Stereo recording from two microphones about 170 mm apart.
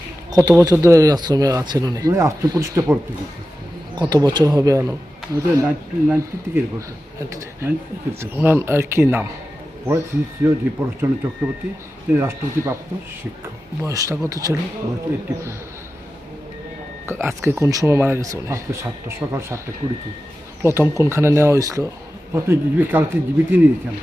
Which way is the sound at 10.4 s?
10° right (ahead or behind).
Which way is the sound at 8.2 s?
15° right (ahead or behind).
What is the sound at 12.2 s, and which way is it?
Speech, 15° right (ahead or behind).